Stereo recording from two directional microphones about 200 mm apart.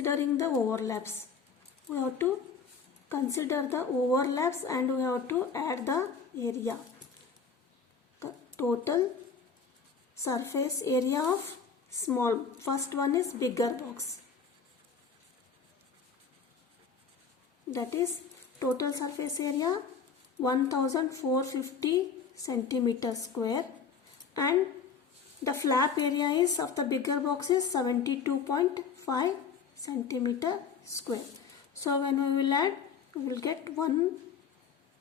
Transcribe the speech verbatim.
Considering the overlaps, we have to consider the overlaps and we have to add the area. Total surface area of small, first one is bigger box, that is total surface area one thousand four hundred fifty centimeters square, and the flap area is of the bigger box is seventy-two point five centimeter square. So when we will add, we will get one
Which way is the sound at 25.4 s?
15° left (ahead or behind).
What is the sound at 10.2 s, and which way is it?
Speech, 15° left (ahead or behind).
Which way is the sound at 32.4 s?
20° left (ahead or behind).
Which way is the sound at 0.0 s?
15° left (ahead or behind).